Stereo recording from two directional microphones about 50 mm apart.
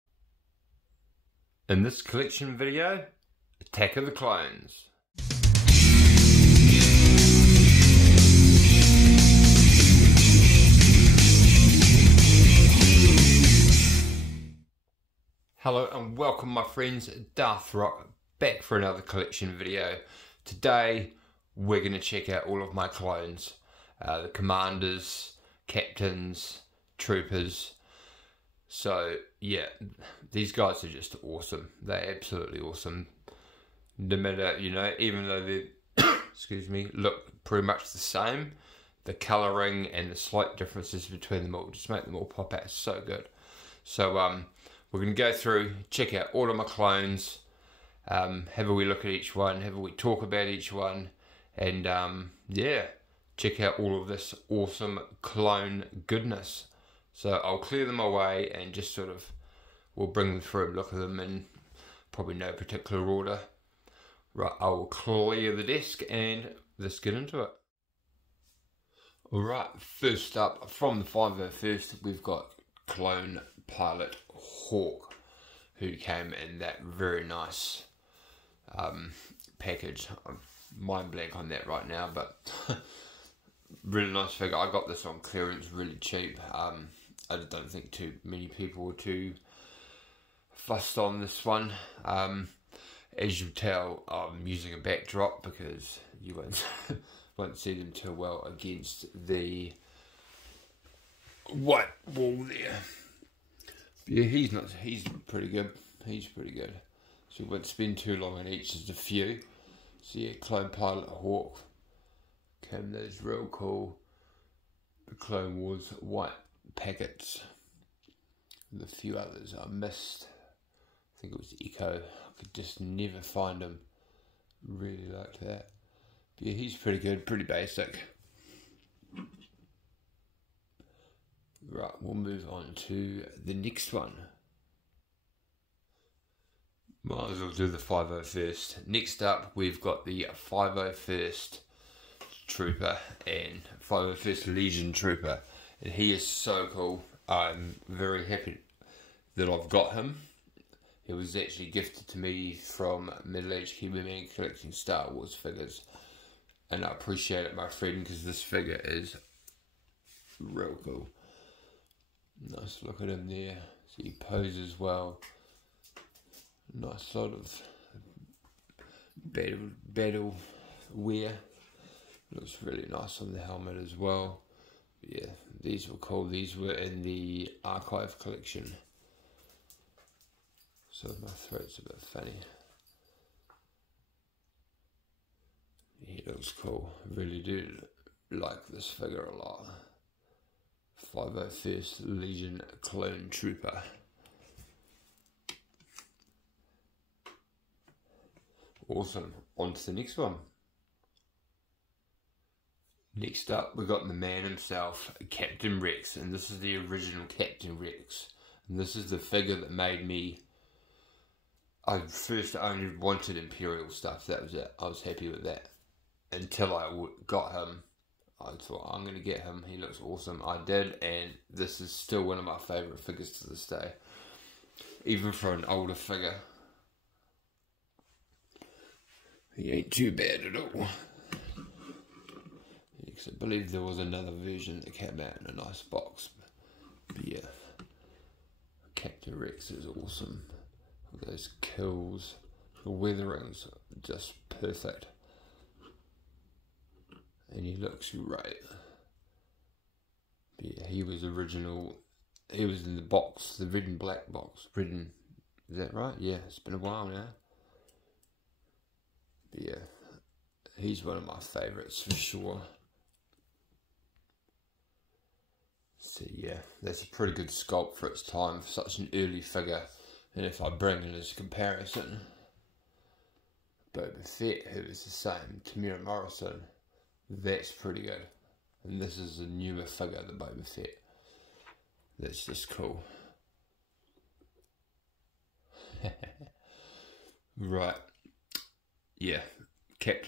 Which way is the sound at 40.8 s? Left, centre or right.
Centre.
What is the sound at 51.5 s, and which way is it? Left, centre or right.
Speech, right.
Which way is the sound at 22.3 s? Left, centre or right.
Centre.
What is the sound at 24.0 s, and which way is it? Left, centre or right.
Speech, right.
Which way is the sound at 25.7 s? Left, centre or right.
Right.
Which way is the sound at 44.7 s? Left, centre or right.
Centre.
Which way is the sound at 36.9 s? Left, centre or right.
Centre.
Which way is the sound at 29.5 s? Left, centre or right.
Right.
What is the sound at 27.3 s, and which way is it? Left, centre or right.
Speech, centre.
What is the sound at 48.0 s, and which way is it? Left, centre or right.
Speech, right.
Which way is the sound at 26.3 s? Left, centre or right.
Centre.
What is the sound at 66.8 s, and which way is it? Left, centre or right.
Speech, right.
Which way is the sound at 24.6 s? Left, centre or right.
Centre.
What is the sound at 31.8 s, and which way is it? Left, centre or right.
Speech, right.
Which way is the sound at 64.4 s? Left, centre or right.
Right.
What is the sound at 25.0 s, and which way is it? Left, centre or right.
Speech, centre.